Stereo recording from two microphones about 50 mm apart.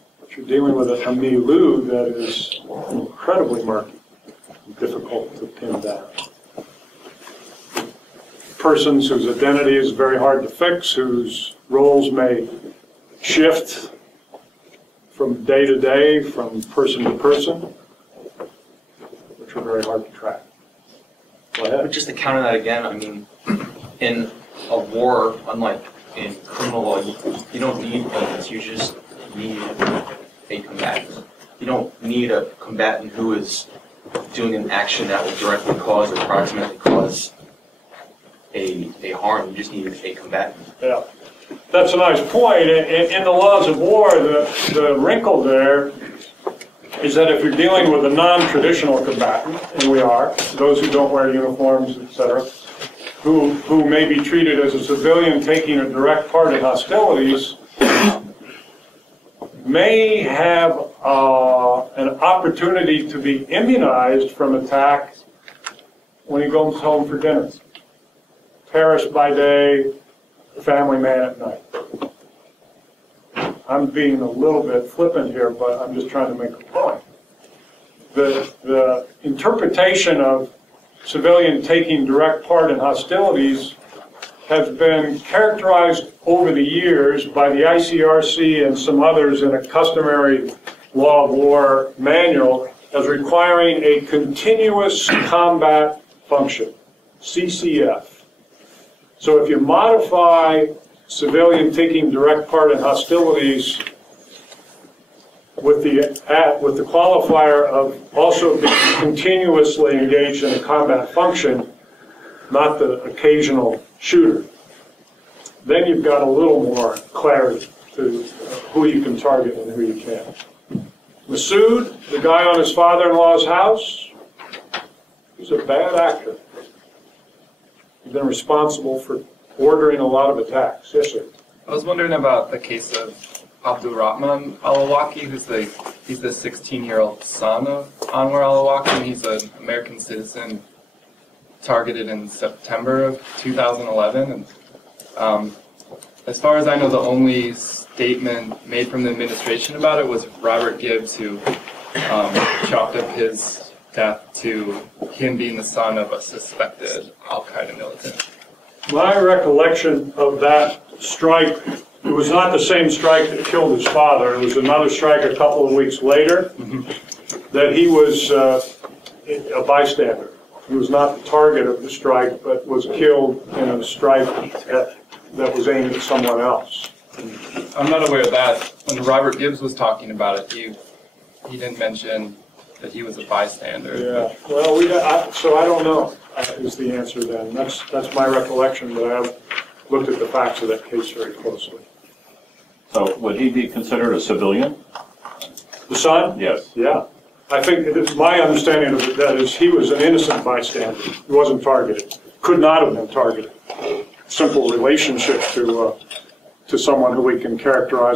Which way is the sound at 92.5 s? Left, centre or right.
Centre.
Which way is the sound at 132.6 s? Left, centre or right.
Left.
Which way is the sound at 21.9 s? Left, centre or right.
Right.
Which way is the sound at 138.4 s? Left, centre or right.
Centre.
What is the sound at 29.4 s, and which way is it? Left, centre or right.
Speech, right.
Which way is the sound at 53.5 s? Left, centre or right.
Centre.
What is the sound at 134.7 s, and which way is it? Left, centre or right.
Speech, left.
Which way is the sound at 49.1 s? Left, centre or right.
Right.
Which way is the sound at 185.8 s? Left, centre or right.
Centre.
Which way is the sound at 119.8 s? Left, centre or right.
Right.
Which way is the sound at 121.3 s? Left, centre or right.
Centre.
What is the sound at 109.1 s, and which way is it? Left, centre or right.
Speech, centre.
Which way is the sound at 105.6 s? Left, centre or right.
Centre.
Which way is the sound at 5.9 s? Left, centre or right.
Right.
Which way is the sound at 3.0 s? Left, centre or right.
Centre.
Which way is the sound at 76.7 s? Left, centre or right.
Centre.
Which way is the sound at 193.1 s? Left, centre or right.
Centre.